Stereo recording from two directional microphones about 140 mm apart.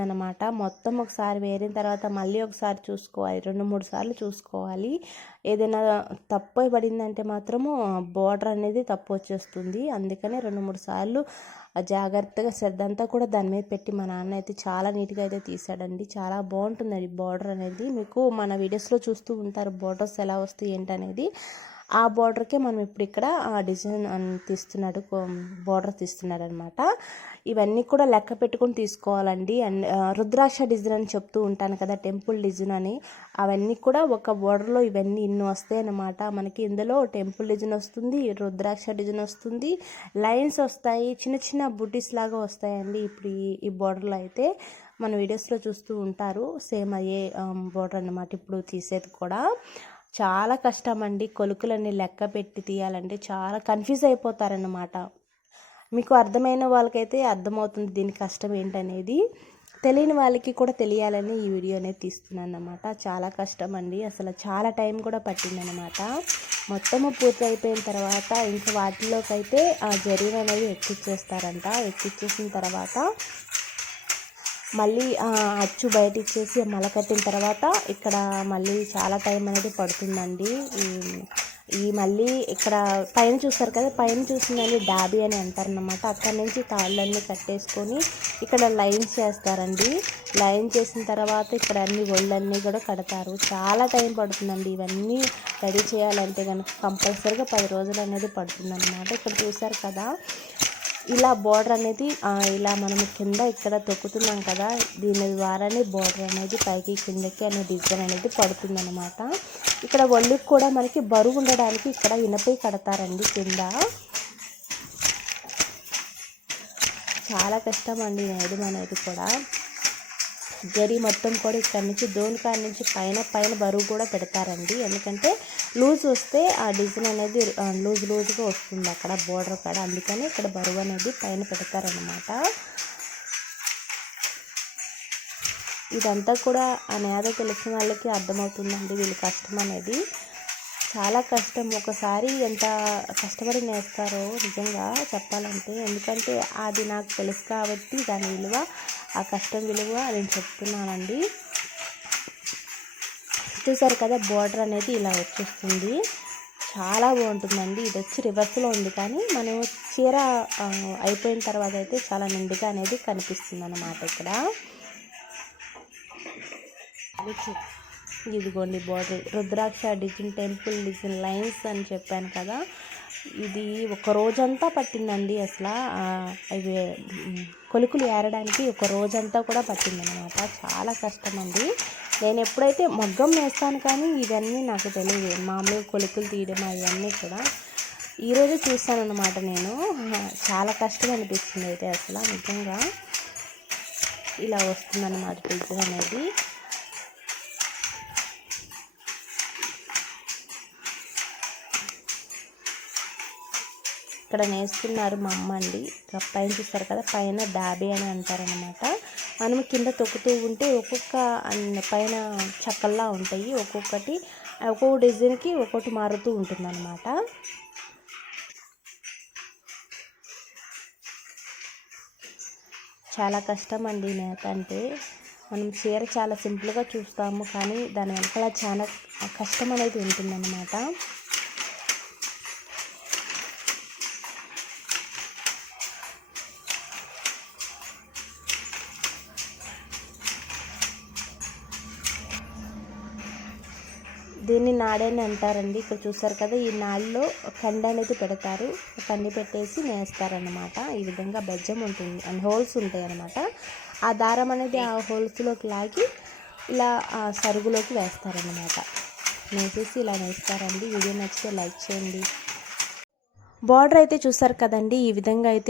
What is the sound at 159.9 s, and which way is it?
Speech, 20° left (ahead or behind).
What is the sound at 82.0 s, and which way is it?
Speech, 10° left (ahead or behind).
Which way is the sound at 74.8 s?
15° left (ahead or behind).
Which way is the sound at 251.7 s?
15° left (ahead or behind).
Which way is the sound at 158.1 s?
5° left (ahead or behind).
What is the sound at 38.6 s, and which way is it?
Speech, 25° left (ahead or behind).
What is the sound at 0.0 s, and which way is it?
A woman's voice, 10° left (ahead or behind).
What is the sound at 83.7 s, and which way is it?
Speech, 20° left (ahead or behind).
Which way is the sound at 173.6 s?
10° left (ahead or behind).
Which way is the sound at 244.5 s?
15° left (ahead or behind).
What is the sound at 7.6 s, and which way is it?
Speech, centre (ahead or behind).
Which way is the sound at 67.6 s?
15° left (ahead or behind).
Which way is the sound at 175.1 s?
15° left (ahead or behind).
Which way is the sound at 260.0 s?
30° left (ahead or behind).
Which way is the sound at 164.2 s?
5° left (ahead or behind).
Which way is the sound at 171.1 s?
10° left (ahead or behind).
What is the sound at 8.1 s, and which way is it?
A woman's voice, 15° left (ahead or behind).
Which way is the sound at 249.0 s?
20° left (ahead or behind).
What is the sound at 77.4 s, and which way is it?
Speech, 5° left (ahead or behind).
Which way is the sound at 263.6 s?
40° left (ahead or behind).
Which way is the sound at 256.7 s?
20° left (ahead or behind).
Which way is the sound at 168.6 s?
10° left (ahead or behind).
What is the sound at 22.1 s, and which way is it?
A woman's voice, 25° left (ahead or behind).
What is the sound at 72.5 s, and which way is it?
Speech, 10° left (ahead or behind).